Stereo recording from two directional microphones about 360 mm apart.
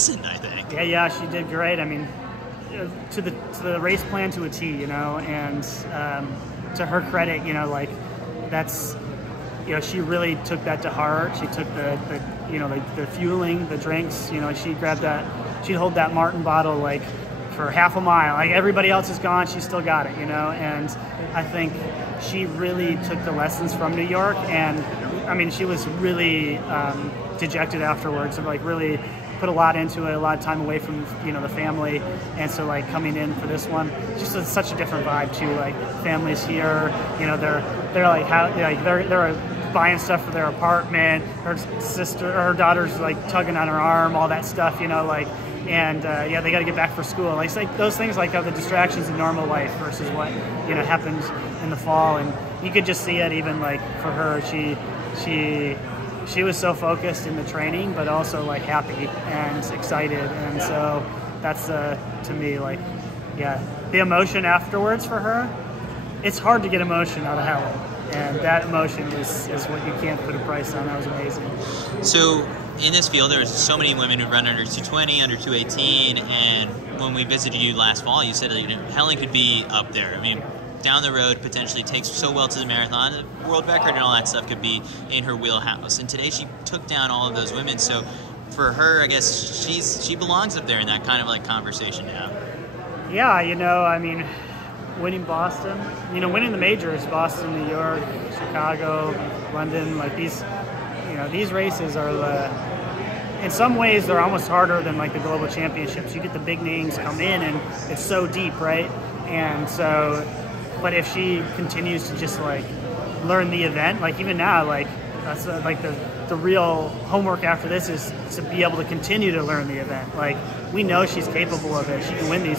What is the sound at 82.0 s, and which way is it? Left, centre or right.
Speech, centre.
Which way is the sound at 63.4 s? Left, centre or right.
Centre.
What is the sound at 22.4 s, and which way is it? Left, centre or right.
Speech, centre.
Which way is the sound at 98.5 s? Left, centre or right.
Centre.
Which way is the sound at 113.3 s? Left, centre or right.
Centre.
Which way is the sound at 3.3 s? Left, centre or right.
Centre.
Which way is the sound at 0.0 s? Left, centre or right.
Centre.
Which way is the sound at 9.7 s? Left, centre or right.
Centre.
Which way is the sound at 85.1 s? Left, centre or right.
Centre.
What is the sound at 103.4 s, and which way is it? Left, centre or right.
Speech, centre.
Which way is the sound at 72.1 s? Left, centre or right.
Centre.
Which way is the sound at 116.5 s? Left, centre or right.
Centre.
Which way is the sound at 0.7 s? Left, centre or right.
Centre.